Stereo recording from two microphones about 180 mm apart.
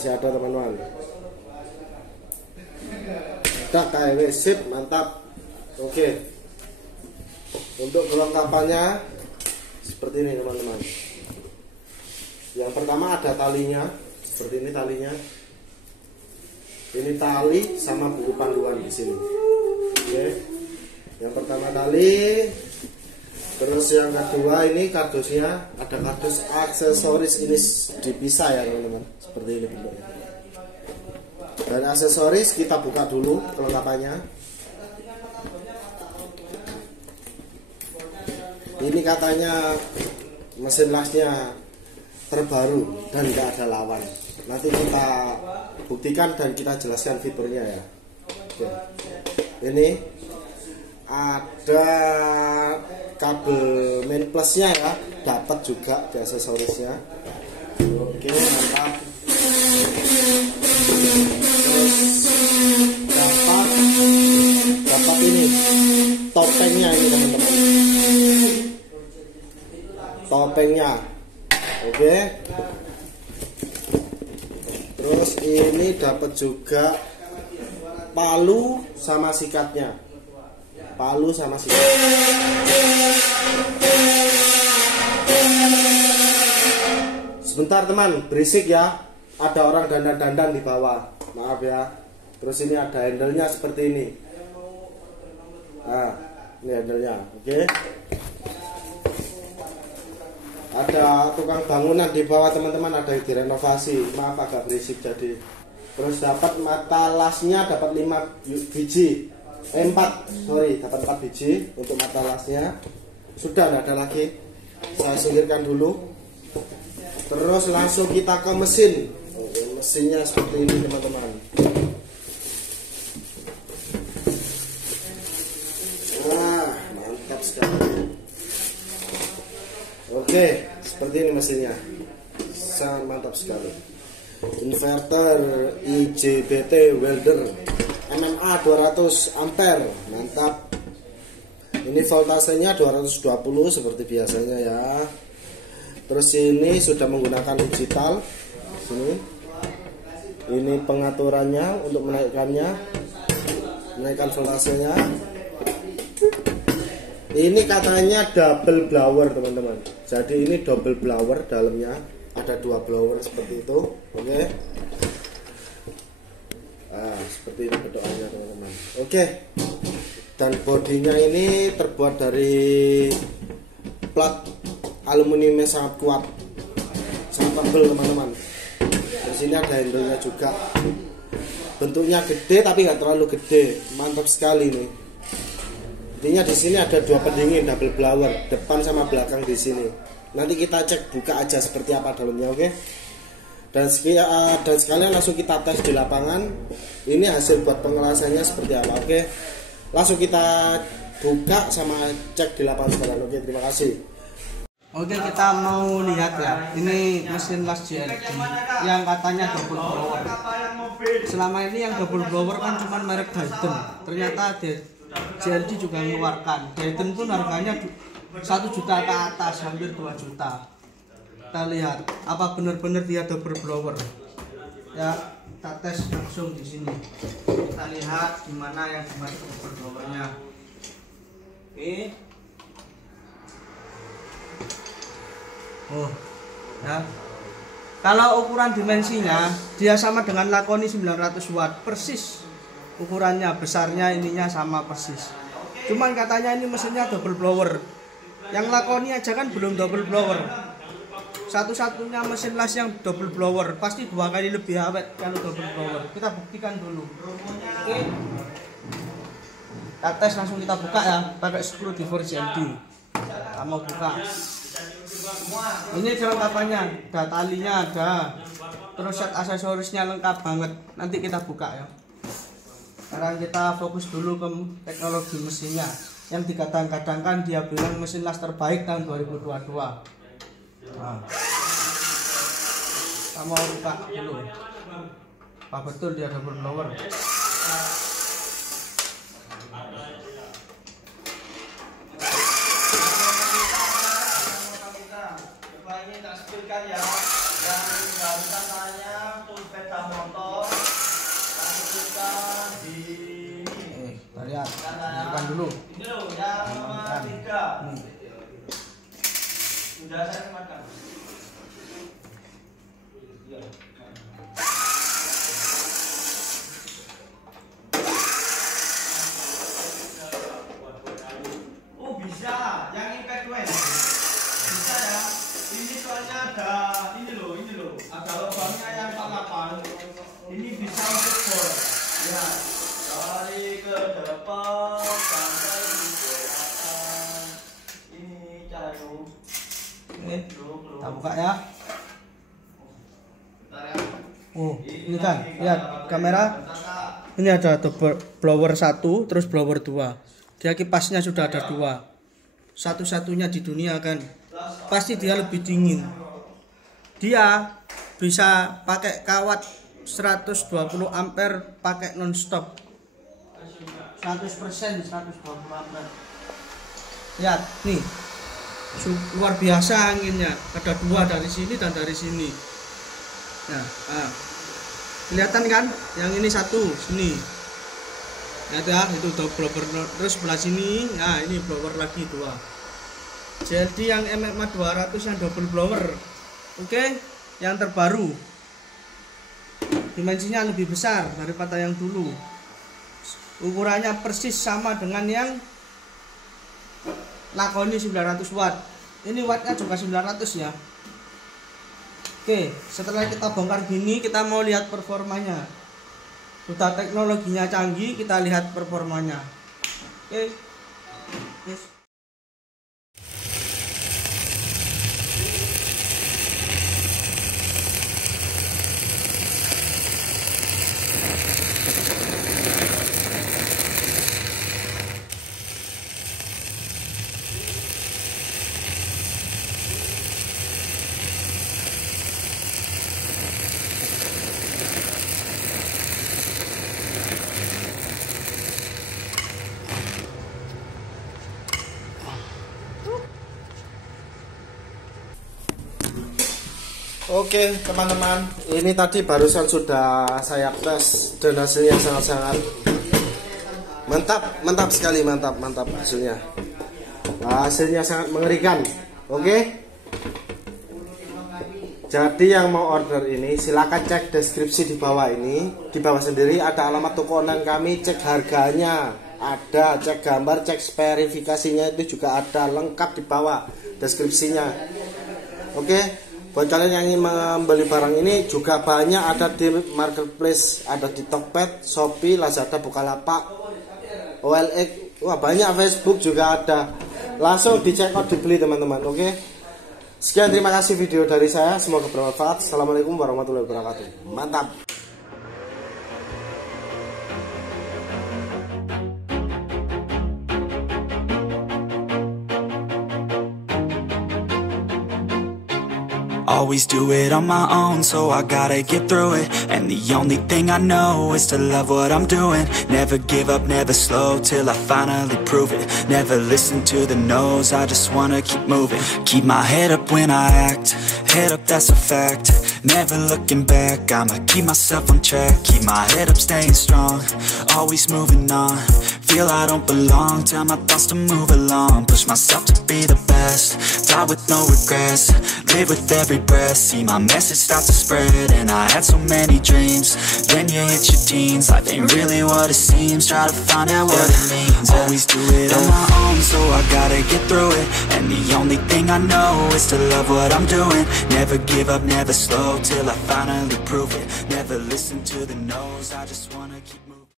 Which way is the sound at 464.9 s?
10° left (ahead or behind).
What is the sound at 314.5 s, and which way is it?
Drill, centre (ahead or behind).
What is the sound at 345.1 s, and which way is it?
Speech, centre (ahead or behind).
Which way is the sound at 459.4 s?
Centre (ahead or behind).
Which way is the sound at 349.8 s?
Centre (ahead or behind).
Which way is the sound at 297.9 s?
Centre (ahead or behind).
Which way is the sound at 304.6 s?
Centre (ahead or behind).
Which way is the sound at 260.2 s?
Centre (ahead or behind).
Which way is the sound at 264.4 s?
Centre (ahead or behind).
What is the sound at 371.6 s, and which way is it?
Speech, centre (ahead or behind).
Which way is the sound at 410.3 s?
Centre (ahead or behind).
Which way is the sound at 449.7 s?
15° left (ahead or behind).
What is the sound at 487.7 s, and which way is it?
Speech, 10° left (ahead or behind).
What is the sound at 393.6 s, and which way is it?
Speech, centre (ahead or behind).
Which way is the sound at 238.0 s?
Centre (ahead or behind).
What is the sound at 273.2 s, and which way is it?
A man's voice, centre (ahead or behind).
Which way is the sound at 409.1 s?
Centre (ahead or behind).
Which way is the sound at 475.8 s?
15° left (ahead or behind).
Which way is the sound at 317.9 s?
Centre (ahead or behind).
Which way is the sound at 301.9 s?
Centre (ahead or behind).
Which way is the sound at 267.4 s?
Centre (ahead or behind).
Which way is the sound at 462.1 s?
10° left (ahead or behind).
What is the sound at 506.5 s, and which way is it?
Music, centre (ahead or behind).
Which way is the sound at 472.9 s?
20° left (ahead or behind).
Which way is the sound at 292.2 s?
Centre (ahead or behind).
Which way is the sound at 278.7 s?
Centre (ahead or behind).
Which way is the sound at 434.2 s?
5° right (ahead or behind).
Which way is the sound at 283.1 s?
Centre (ahead or behind).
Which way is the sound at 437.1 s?
5° right (ahead or behind).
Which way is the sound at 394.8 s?
Centre (ahead or behind).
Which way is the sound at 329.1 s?
Centre (ahead or behind).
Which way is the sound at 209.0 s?
Centre (ahead or behind).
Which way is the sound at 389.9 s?
Centre (ahead or behind).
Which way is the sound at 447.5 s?
35° left (ahead or behind).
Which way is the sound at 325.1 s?
Centre (ahead or behind).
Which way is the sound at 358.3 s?
Centre (ahead or behind).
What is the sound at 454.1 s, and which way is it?
A man's voice, centre (ahead or behind).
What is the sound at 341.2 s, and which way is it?
Speech, centre (ahead or behind).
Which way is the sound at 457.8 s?
10° left (ahead or behind).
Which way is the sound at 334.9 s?
Centre (ahead or behind).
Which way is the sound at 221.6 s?
Centre (ahead or behind).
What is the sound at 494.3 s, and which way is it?
Speech, 10° left (ahead or behind).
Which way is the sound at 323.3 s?
Centre (ahead or behind).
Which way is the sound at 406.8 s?
Centre (ahead or behind).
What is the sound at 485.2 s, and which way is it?
Speech, 20° left (ahead or behind).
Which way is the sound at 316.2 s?
Centre (ahead or behind).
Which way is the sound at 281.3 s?
Centre (ahead or behind).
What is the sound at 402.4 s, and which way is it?
Speech, centre (ahead or behind).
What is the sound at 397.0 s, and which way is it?
Speech, centre (ahead or behind).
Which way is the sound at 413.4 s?
5° right (ahead or behind).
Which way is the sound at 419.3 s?
5° right (ahead or behind).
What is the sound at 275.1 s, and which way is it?
A man's voice, centre (ahead or behind).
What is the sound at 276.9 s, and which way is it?
A man's voice, centre (ahead or behind).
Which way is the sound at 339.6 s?
Centre (ahead or behind).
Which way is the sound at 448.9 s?
20° right (ahead or behind).